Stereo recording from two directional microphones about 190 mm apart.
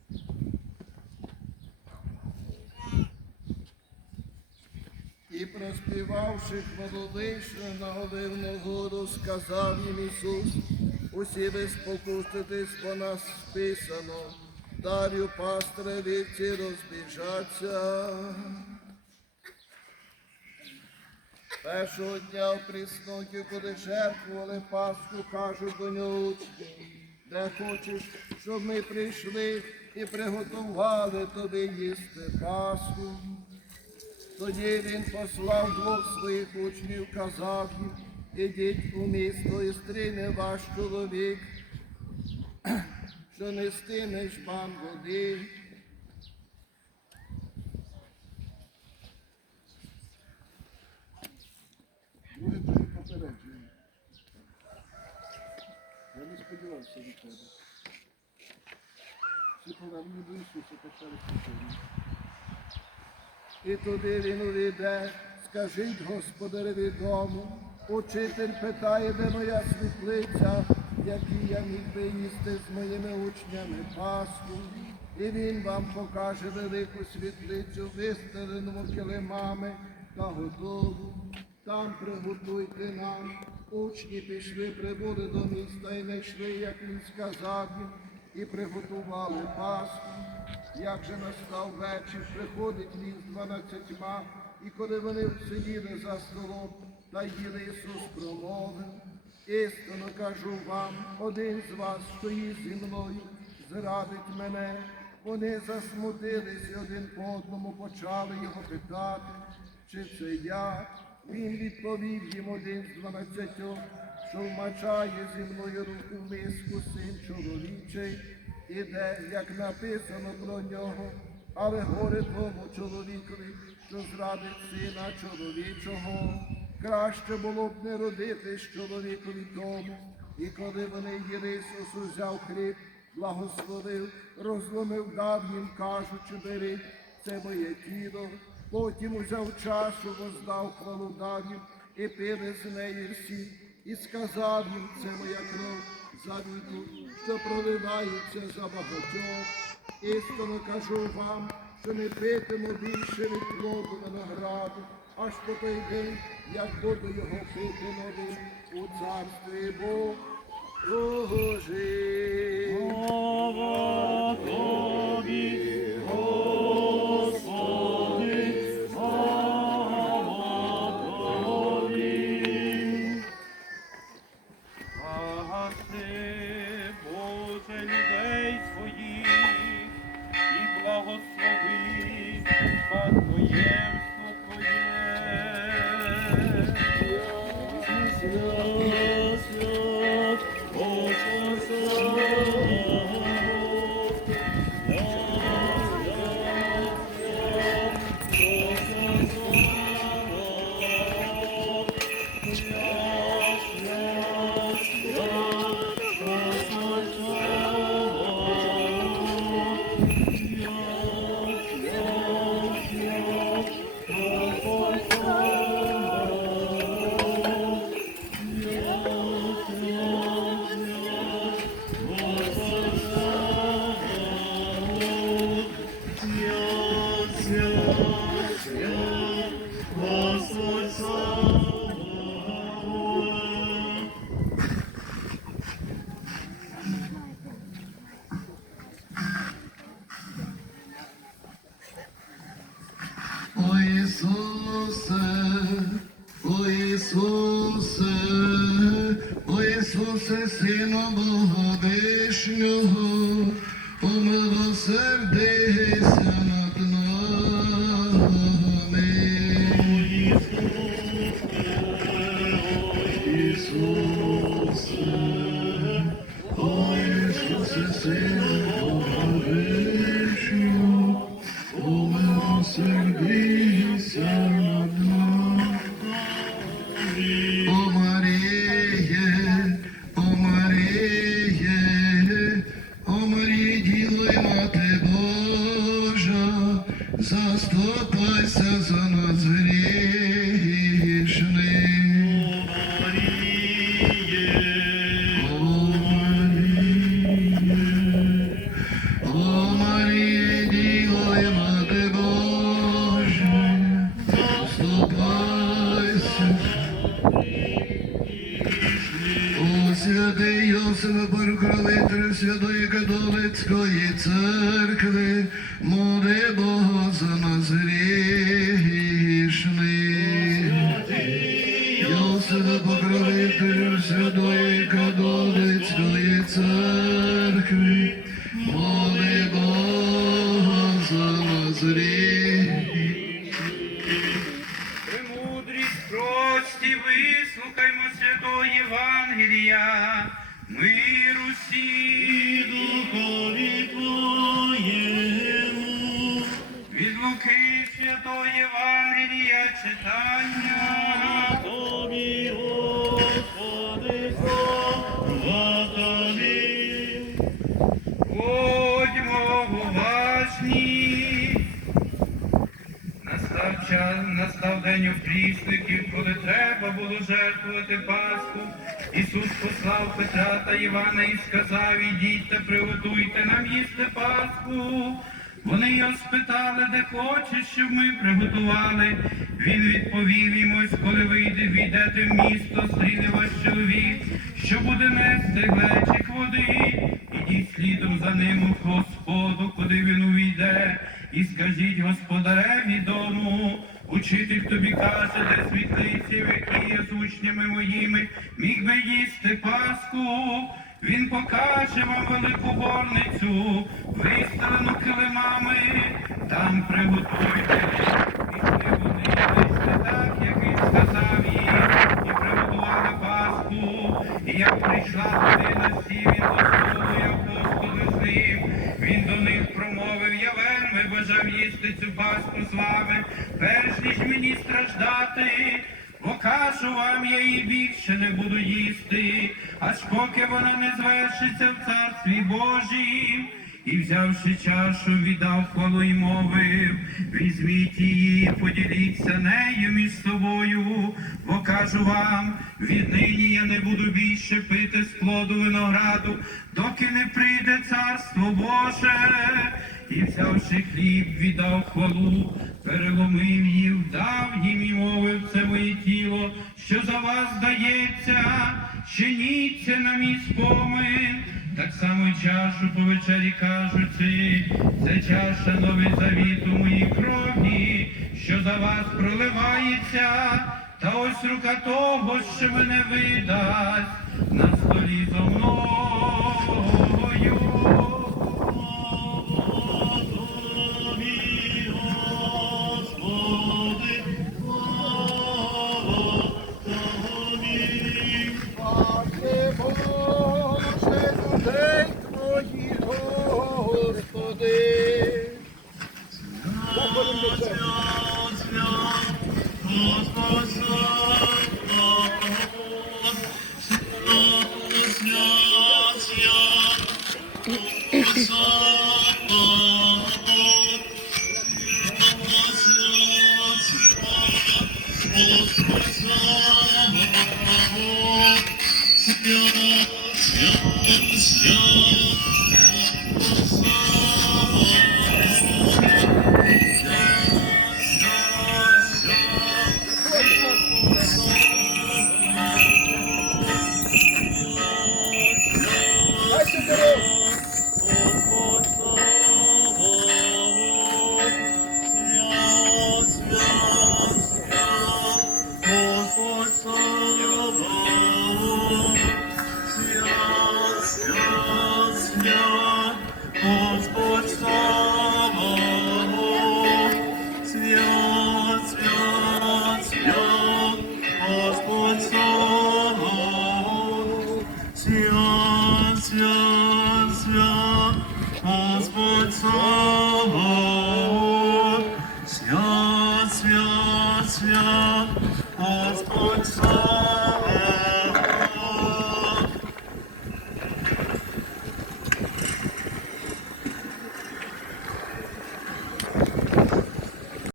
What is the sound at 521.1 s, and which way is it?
Music, 40° left (ahead or behind).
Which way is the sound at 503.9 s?
40° left (ahead or behind).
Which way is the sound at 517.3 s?
55° left (ahead or behind).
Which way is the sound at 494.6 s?
5° left (ahead or behind).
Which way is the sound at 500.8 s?
45° left (ahead or behind).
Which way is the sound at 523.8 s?
35° left (ahead or behind).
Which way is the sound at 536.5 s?
50° left (ahead or behind).